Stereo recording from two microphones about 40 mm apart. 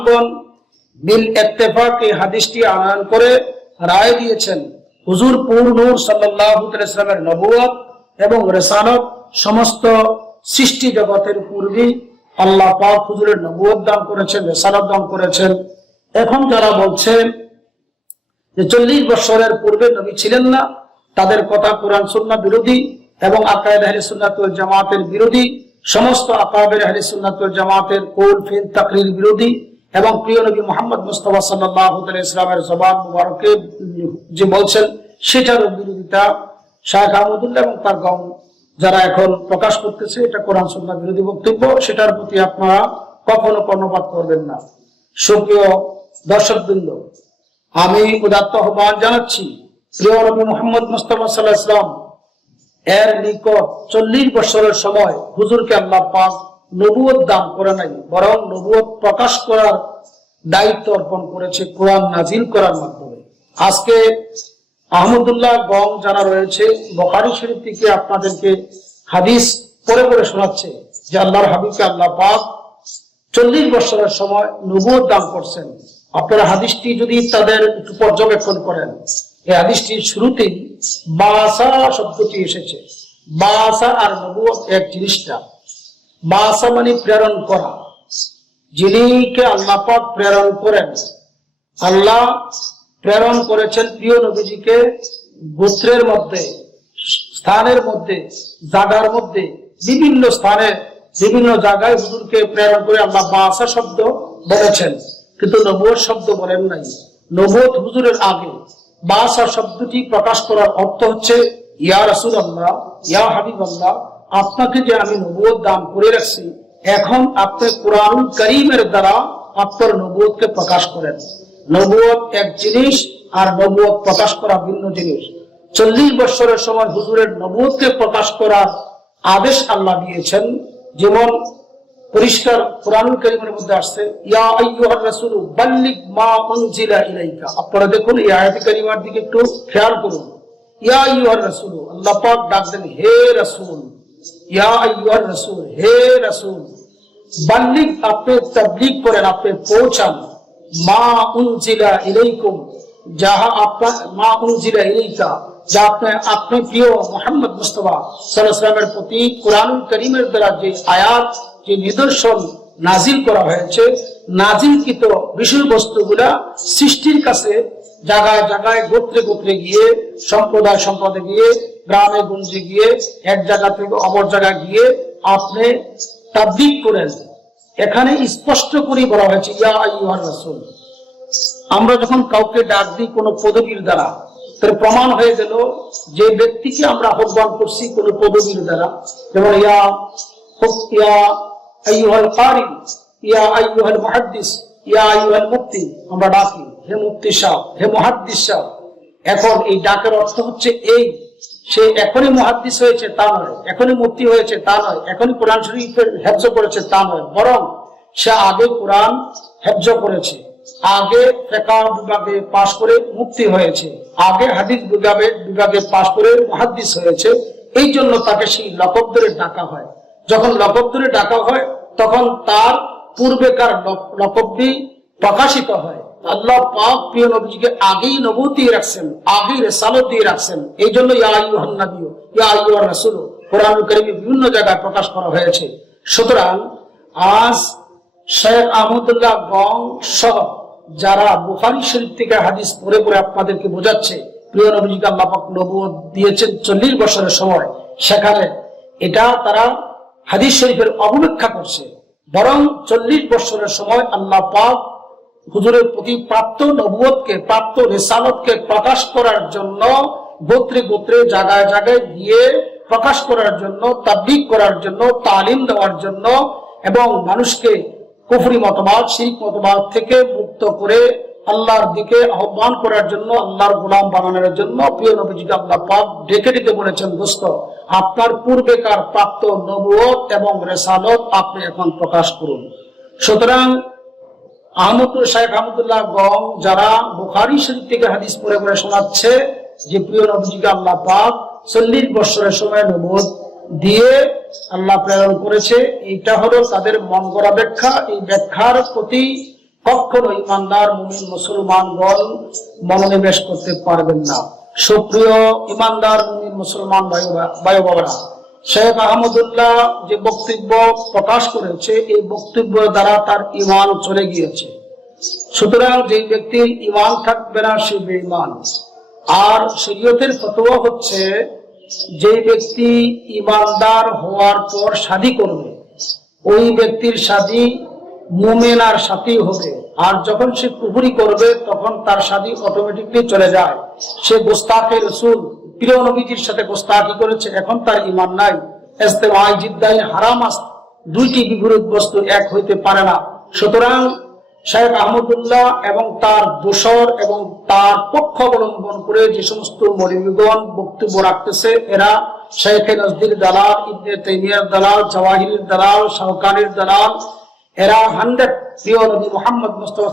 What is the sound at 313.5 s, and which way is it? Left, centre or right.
A man's voice, right.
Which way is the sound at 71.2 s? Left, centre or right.
Centre.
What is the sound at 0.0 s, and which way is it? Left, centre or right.
A man's voice, centre.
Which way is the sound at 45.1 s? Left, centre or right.
Centre.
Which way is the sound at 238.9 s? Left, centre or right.
Right.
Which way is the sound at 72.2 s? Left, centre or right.
Centre.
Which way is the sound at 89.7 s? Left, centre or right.
Right.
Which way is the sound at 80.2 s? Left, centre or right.
Centre.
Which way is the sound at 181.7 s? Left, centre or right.
Centre.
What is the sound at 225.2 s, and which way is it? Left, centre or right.
A man's voice, centre.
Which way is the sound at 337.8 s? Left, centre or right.
Right.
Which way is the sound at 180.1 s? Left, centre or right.
Centre.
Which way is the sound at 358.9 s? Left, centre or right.
Right.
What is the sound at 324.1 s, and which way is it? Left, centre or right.
A man's voice, right.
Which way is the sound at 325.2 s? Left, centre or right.
Right.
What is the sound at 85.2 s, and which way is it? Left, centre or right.
Speech, centre.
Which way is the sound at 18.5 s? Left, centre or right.
Centre.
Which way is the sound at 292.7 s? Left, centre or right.
Right.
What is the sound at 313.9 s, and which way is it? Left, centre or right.
A man's voice, centre.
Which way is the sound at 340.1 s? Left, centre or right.
Centre.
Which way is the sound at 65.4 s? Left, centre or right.
Centre.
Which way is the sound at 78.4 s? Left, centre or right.
Centre.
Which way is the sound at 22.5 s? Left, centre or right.
Centre.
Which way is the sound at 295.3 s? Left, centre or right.
Right.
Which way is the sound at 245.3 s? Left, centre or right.
Centre.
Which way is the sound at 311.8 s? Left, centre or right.
Right.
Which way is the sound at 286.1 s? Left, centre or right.
Centre.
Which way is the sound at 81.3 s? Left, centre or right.
Centre.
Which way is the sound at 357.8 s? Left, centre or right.
Centre.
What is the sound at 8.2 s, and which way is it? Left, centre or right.
A man's voice, right.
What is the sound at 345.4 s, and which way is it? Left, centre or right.
A man's voice, centre.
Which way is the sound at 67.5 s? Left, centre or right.
Centre.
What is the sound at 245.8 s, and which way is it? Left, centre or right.
A man's voice, right.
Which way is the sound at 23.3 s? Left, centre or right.
Centre.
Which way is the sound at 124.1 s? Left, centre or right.
Centre.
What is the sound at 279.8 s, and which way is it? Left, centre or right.
A man's voice, centre.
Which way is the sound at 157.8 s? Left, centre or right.
Centre.